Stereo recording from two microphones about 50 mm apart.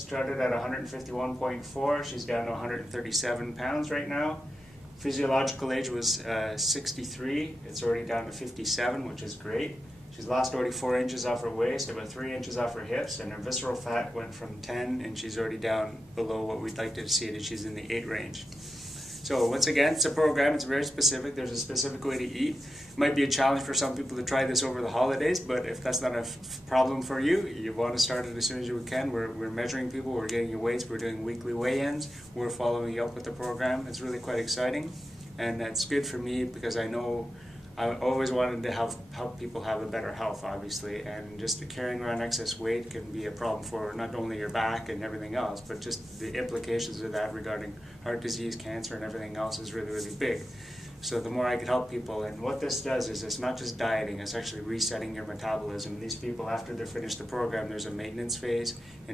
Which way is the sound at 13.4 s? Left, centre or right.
Centre.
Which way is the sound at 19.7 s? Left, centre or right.
Centre.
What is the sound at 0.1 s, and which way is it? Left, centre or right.
Speech, centre.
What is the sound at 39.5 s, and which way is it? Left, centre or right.
A man's voice, centre.